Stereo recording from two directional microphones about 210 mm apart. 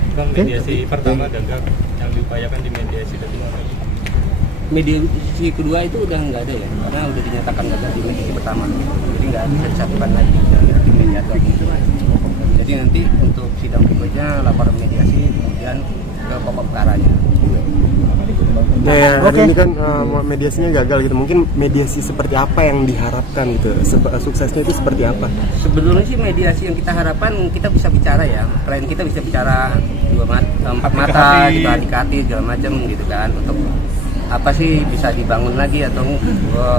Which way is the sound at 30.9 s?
10° right (ahead or behind).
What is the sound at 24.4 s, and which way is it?
Speech, 30° left (ahead or behind).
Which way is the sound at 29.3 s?
10° right (ahead or behind).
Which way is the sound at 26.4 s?
10° right (ahead or behind).